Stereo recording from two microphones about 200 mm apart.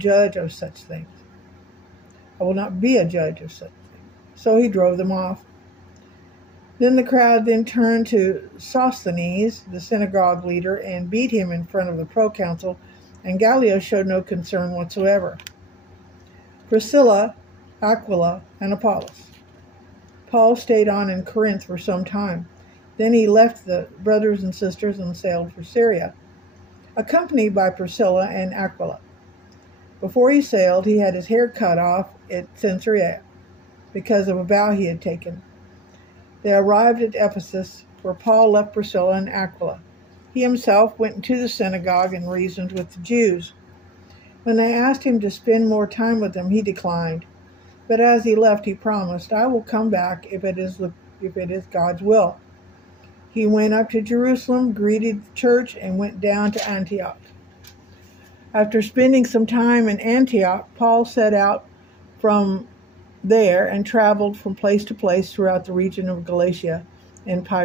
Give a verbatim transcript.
judge of such things. I will not be a judge of such things. So he drove them off. Then the crowd then turned to Sosthenes, the synagogue leader, and beat him in front of the proconsul, and Gallio showed no concern whatsoever. Priscilla, Aquila, and Apollos. Paul stayed on in Corinth for some time. Then he left the brothers and sisters and sailed for Syria, accompanied by Priscilla and Aquila. Before he sailed, he had his hair cut off at Caesarea because of a vow he had taken. They arrived at Ephesus, where Paul left Priscilla and Aquila. He himself went into the synagogue and reasoned with the Jews. When they asked him to spend more time with them, he declined. But as he left, he promised, "I will come back if it is if it is God's will." He went up to Jerusalem, greeted the church, and went down to Antioch. After spending some time in Antioch, Paul set out from there and traveled from place to place throughout the region of Galatia and Pyrrhus.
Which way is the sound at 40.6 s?
40° right (ahead or behind).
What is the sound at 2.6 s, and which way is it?
Speech, 20° right (ahead or behind).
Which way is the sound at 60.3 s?
55° right (ahead or behind).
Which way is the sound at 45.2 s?
25° right (ahead or behind).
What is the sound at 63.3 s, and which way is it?
Speech, 15° right (ahead or behind).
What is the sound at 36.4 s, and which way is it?
Speech, 25° right (ahead or behind).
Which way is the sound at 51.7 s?
25° right (ahead or behind).